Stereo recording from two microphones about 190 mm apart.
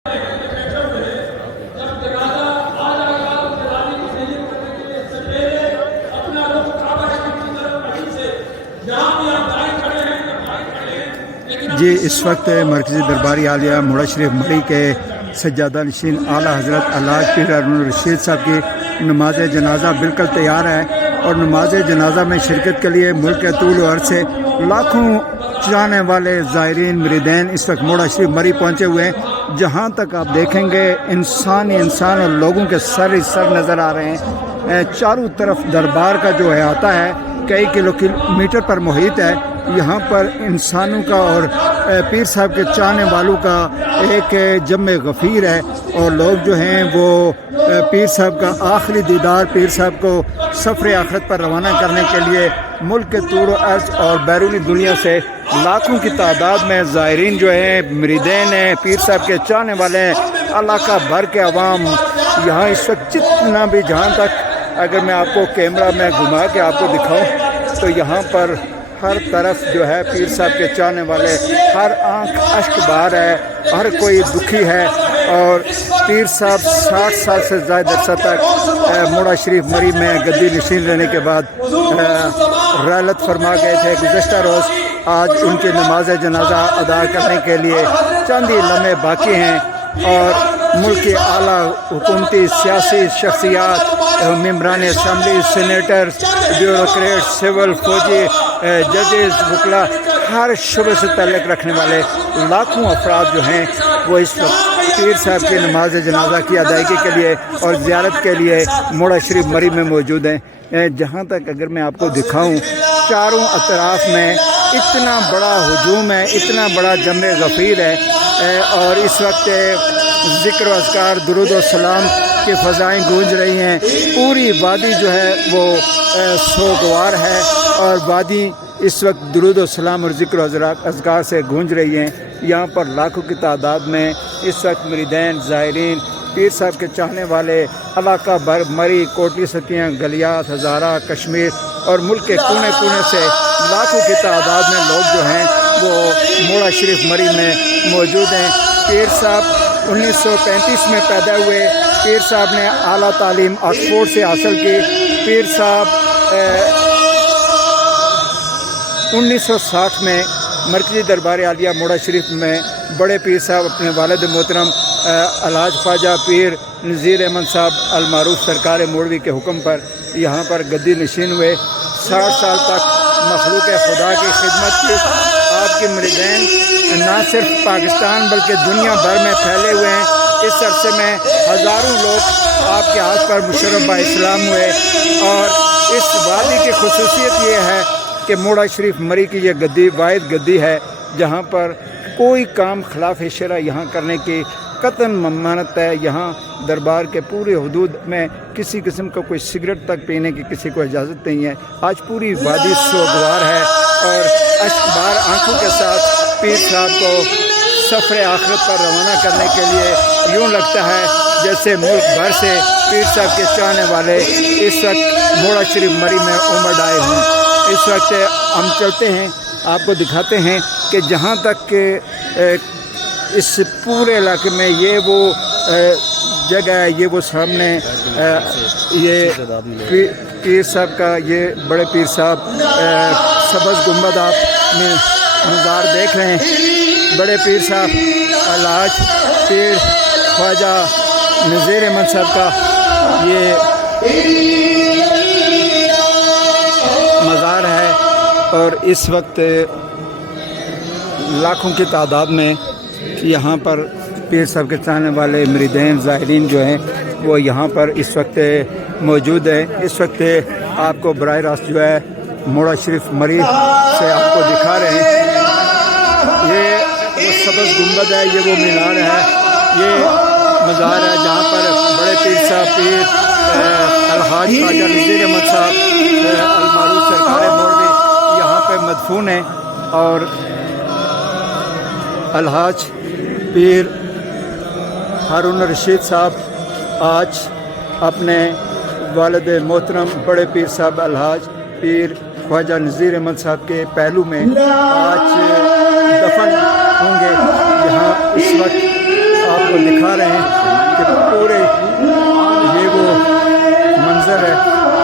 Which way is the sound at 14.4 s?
15° left (ahead or behind).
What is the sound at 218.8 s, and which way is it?
Speech, 20° left (ahead or behind).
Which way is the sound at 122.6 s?
15° left (ahead or behind).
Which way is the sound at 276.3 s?
5° right (ahead or behind).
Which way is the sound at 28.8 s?
5° left (ahead or behind).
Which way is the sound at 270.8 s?
Centre (ahead or behind).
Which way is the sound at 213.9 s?
15° left (ahead or behind).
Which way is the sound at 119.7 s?
45° right (ahead or behind).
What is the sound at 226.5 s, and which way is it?
A man's voice, 15° left (ahead or behind).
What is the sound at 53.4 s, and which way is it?
Speech, 20° left (ahead or behind).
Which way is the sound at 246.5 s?
65° left (ahead or behind).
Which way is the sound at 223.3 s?
20° left (ahead or behind).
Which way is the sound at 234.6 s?
55° left (ahead or behind).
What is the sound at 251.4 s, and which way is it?
Speech, 20° left (ahead or behind).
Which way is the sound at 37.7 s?
15° left (ahead or behind).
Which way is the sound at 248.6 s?
20° left (ahead or behind).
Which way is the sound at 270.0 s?
15° left (ahead or behind).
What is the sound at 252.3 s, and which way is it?
A man's voice, 35° left (ahead or behind).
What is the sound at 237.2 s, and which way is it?
A man's voice, 20° left (ahead or behind).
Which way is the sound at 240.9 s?
40° left (ahead or behind).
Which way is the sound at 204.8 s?
25° left (ahead or behind).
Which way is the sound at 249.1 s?
35° left (ahead or behind).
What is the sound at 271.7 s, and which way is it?
Music, 25° left (ahead or behind).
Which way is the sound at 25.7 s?
15° left (ahead or behind).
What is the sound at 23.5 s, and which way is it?
A man's voice, 15° left (ahead or behind).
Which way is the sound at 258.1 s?
5° left (ahead or behind).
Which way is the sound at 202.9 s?
Centre (ahead or behind).